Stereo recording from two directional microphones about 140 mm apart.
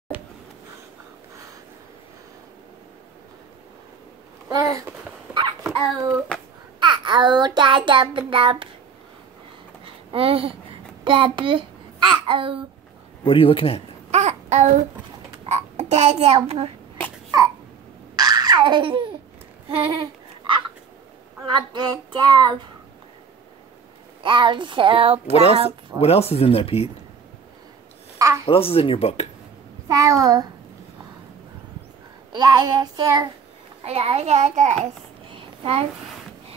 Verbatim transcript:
Uh-oh. Uh-oh. Uh-oh. What are you looking at? Uh-oh. Uh-oh. What else? What else is in there, Pete? What else is in your book? Flower.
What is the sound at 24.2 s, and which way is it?
Speech, 35° right (ahead or behind).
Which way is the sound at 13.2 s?
40° left (ahead or behind).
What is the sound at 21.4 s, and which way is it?
Speech, 30° right (ahead or behind).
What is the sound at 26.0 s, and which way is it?
Speech, 45° left (ahead or behind).